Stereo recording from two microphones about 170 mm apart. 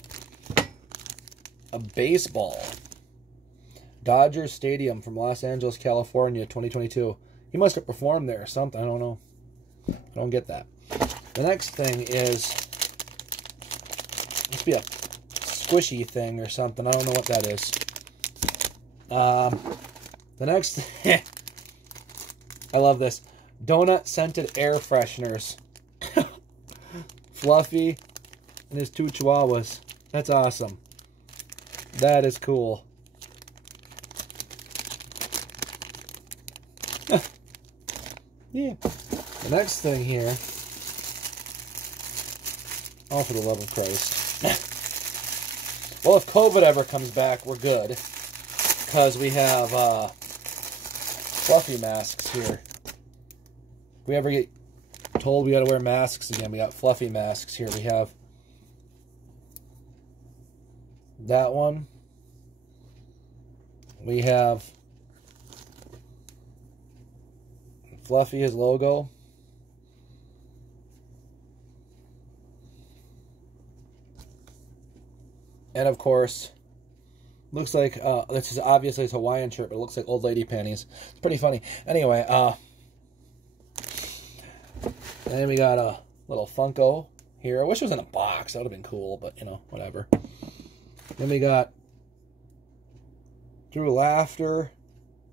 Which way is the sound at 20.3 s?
40° left (ahead or behind).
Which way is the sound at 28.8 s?
40° left (ahead or behind).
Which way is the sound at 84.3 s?
40° left (ahead or behind).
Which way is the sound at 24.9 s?
45° left (ahead or behind).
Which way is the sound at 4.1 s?
35° left (ahead or behind).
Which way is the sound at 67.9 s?
40° left (ahead or behind).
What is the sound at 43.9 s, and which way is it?
Crumpling, 25° left (ahead or behind).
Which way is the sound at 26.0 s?
40° left (ahead or behind).